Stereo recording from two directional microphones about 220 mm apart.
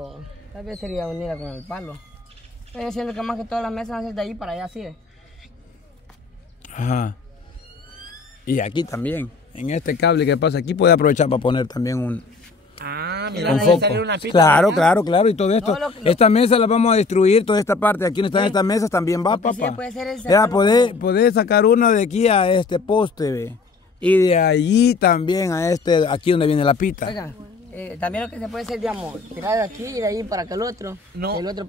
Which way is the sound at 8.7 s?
15° left (ahead or behind).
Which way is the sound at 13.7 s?
50° right (ahead or behind).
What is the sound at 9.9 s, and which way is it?
Speech, 50° left (ahead or behind).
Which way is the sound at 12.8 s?
45° right (ahead or behind).